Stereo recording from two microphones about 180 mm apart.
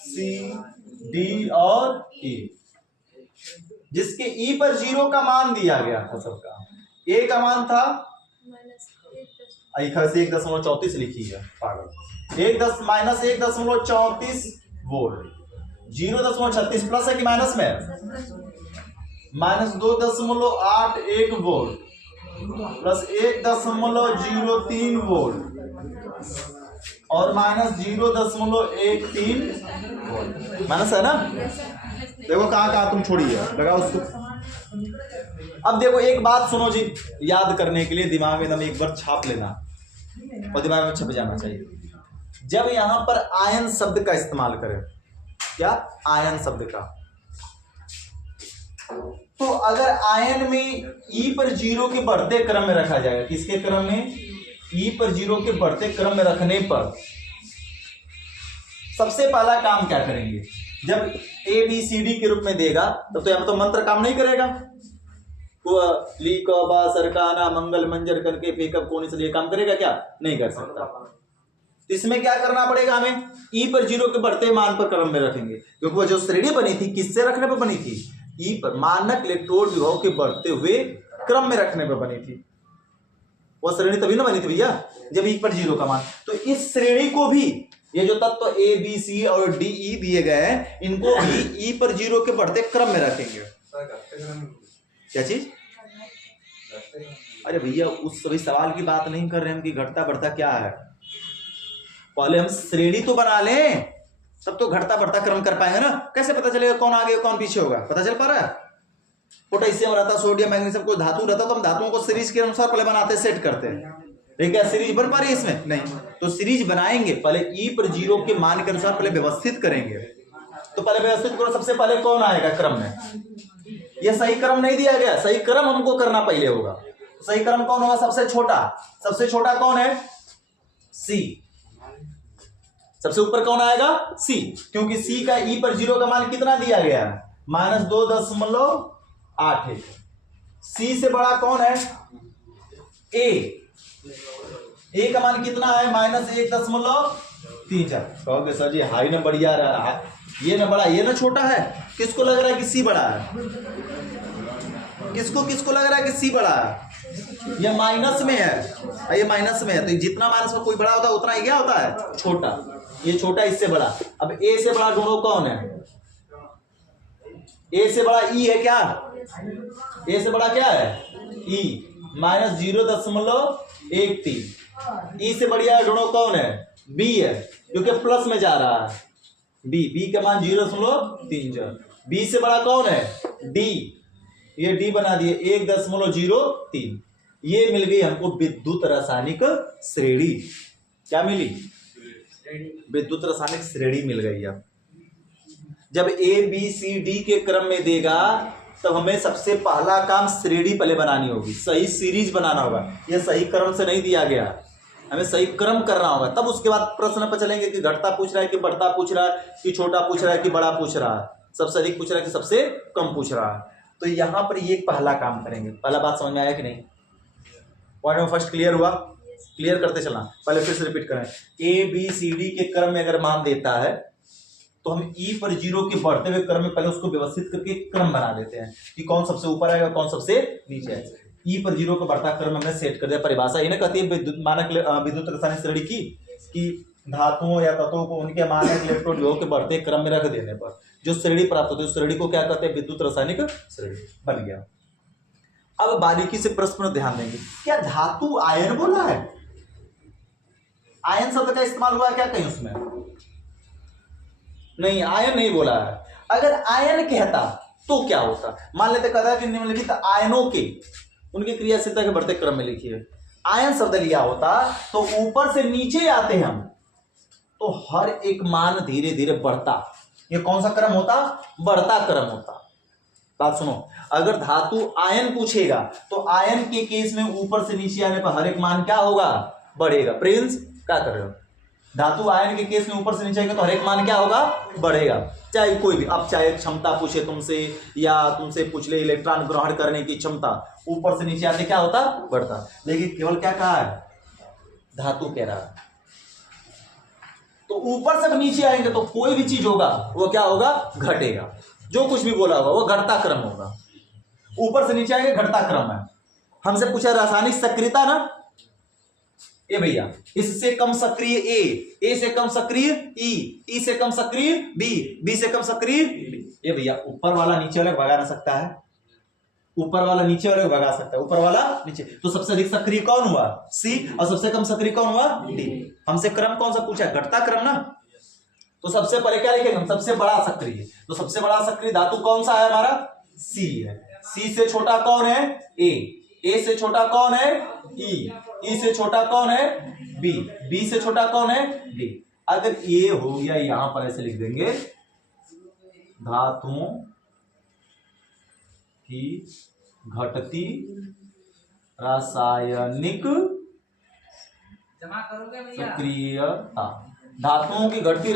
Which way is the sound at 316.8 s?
40° left (ahead or behind).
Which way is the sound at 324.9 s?
45° left (ahead or behind).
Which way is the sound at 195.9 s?
Centre (ahead or behind).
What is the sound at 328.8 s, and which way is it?
A man's voice, 50° left (ahead or behind).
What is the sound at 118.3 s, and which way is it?
Speech, 50° left (ahead or behind).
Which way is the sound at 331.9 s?
20° right (ahead or behind).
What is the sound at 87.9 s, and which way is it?
Speech, 20° left (ahead or behind).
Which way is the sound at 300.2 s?
15° right (ahead or behind).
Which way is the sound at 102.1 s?
45° left (ahead or behind).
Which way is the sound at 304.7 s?
10° right (ahead or behind).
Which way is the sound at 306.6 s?
15° right (ahead or behind).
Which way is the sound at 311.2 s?
50° left (ahead or behind).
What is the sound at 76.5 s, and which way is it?
A man's voice, 10° right (ahead or behind).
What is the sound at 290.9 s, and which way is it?
Speech, 10° right (ahead or behind).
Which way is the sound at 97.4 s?
50° left (ahead or behind).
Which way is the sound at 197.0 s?
30° right (ahead or behind).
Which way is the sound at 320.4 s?
45° left (ahead or behind).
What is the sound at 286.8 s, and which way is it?
Speech, 30° right (ahead or behind).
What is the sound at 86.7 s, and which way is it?
Speech, 10° left (ahead or behind).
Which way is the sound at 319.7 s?
30° left (ahead or behind).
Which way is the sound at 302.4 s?
25° right (ahead or behind).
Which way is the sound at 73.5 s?
30° right (ahead or behind).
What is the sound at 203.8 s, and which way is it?
A man's voice, 30° right (ahead or behind).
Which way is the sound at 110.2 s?
50° left (ahead or behind).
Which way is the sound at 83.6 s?
20° right (ahead or behind).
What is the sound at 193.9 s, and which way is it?
Speech, 5° right (ahead or behind).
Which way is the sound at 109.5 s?
40° left (ahead or behind).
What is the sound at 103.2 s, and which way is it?
Speech, 65° left (ahead or behind).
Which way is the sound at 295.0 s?
25° right (ahead or behind).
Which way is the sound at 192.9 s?
35° right (ahead or behind).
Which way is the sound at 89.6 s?
45° left (ahead or behind).